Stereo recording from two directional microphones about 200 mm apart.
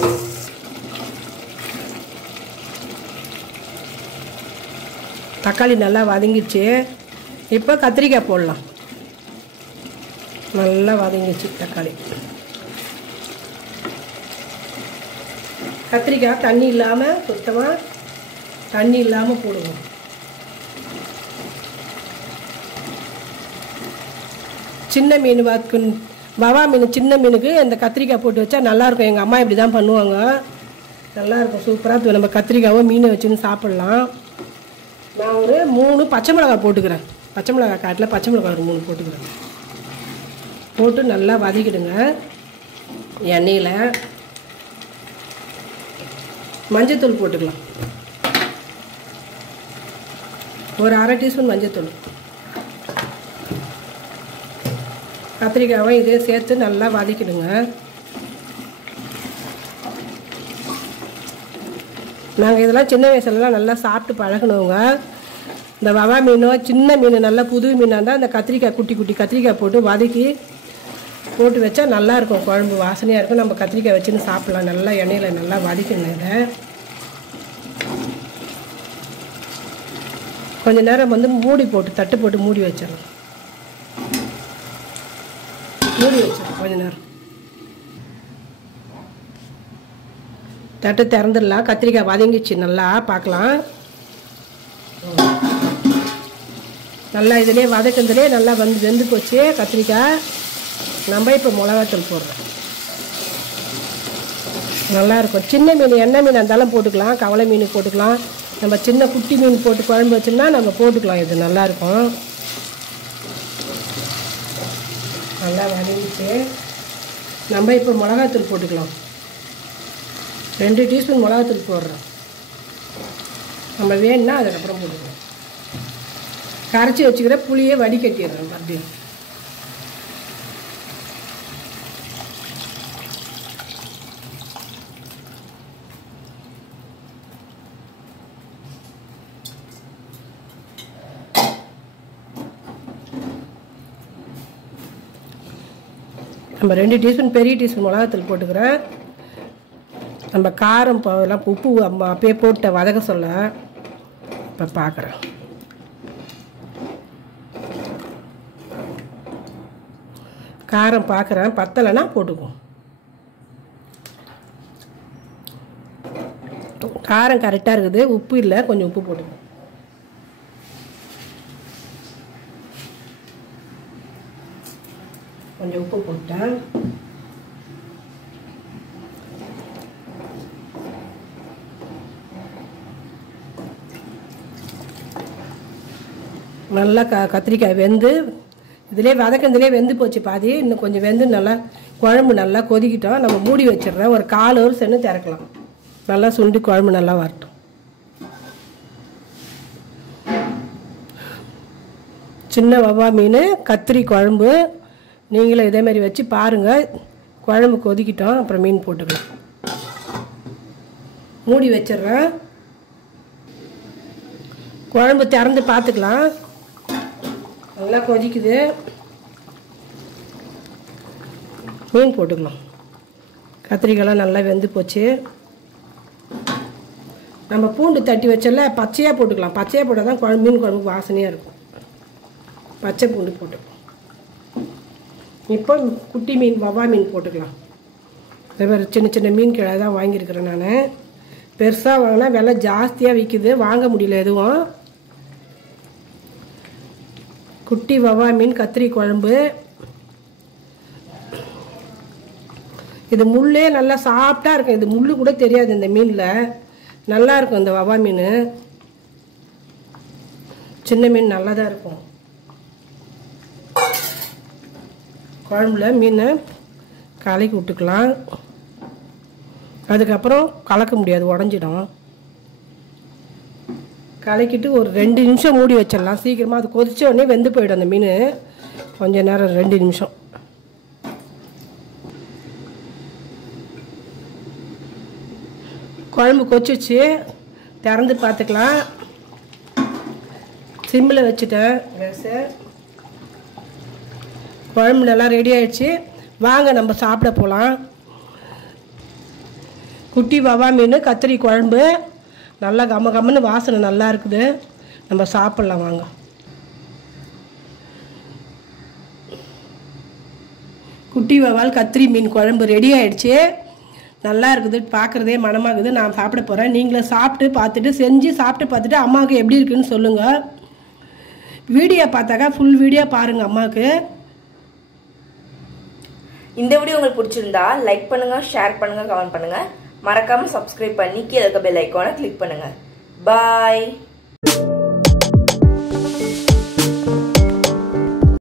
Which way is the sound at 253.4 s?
50° right (ahead or behind).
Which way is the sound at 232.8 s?
50° right (ahead or behind).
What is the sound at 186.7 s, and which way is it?
A woman's voice, 60° right (ahead or behind).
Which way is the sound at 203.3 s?
60° right (ahead or behind).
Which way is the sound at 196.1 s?
60° right (ahead or behind).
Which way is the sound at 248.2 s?
55° right (ahead or behind).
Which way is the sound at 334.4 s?
Centre (ahead or behind).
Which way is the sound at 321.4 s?
40° right (ahead or behind).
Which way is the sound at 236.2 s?
25° right (ahead or behind).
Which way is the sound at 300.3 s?
55° right (ahead or behind).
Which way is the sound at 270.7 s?
60° right (ahead or behind).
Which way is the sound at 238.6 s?
55° right (ahead or behind).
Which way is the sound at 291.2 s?
70° right (ahead or behind).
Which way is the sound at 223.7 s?
60° right (ahead or behind).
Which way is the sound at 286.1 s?
60° right (ahead or behind).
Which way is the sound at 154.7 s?
65° right (ahead or behind).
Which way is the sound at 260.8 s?
55° right (ahead or behind).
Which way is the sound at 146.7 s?
60° right (ahead or behind).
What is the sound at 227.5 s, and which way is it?
Speech, 45° right (ahead or behind).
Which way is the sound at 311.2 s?
40° right (ahead or behind).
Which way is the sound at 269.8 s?
60° right (ahead or behind).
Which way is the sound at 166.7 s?
60° right (ahead or behind).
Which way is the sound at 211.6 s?
45° right (ahead or behind).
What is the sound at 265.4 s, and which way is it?
Speech, 55° right (ahead or behind).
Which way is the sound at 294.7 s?
65° right (ahead or behind).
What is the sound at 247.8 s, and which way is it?
Speech, 50° right (ahead or behind).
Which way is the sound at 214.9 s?
60° right (ahead or behind).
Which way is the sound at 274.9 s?
55° right (ahead or behind).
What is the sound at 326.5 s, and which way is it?
A woman's voice, 10° left (ahead or behind).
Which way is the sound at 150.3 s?
60° right (ahead or behind).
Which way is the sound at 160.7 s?
60° right (ahead or behind).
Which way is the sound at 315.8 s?
35° right (ahead or behind).